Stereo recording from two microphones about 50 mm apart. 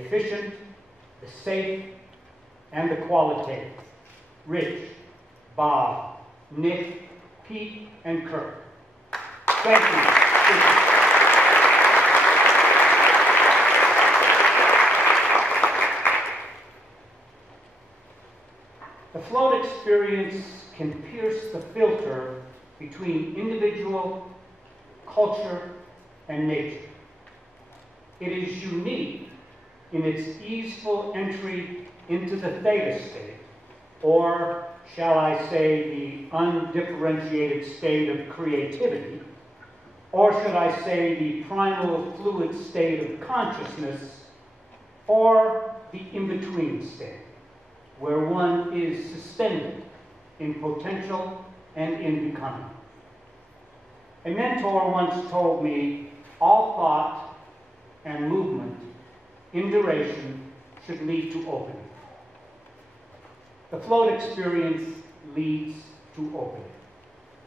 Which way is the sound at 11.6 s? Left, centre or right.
Left.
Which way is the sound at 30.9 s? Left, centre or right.
Right.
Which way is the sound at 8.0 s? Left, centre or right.
Centre.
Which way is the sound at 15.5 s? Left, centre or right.
Centre.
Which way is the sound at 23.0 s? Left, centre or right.
Centre.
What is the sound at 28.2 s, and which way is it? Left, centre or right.
Speech, centre.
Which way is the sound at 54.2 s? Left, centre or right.
Centre.